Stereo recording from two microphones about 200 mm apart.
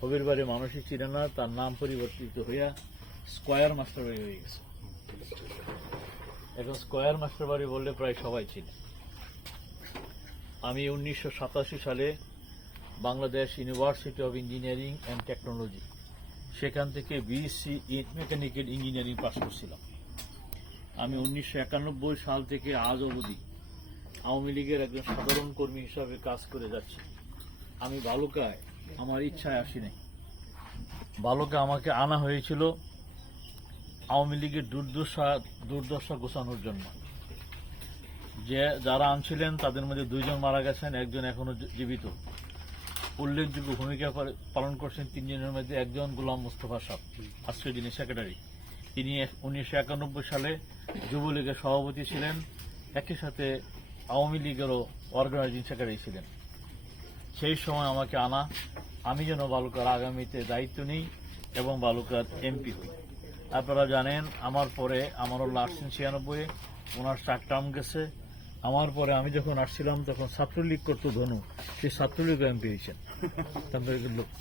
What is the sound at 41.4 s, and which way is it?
Speech, 10° left (ahead or behind).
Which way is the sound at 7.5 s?
5° left (ahead or behind).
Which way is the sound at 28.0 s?
55° right (ahead or behind).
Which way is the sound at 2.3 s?
50° left (ahead or behind).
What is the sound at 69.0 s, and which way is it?
Speech, 45° left (ahead or behind).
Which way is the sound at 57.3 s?
Centre (ahead or behind).